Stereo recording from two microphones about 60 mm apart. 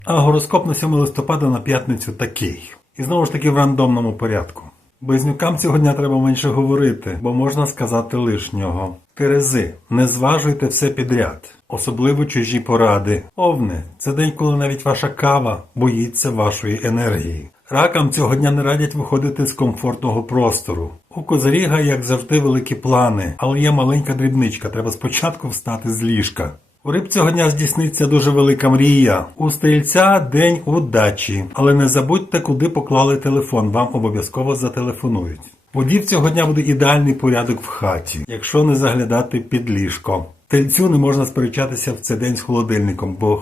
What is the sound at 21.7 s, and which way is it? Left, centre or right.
Speech, left.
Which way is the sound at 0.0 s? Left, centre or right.
Left.